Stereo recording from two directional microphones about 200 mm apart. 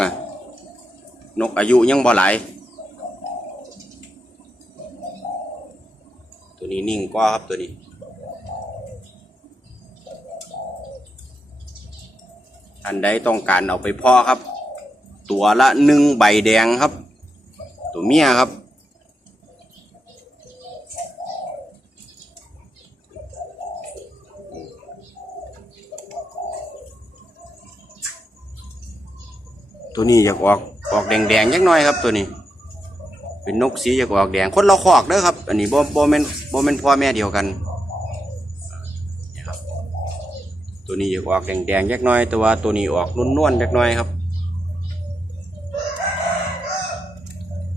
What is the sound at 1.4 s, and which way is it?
A man's voice, 5° left (ahead or behind).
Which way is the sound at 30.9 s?
Centre (ahead or behind).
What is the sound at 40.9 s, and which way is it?
Speech, centre (ahead or behind).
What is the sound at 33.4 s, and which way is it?
Speech, centre (ahead or behind).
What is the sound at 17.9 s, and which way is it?
A man's voice, centre (ahead or behind).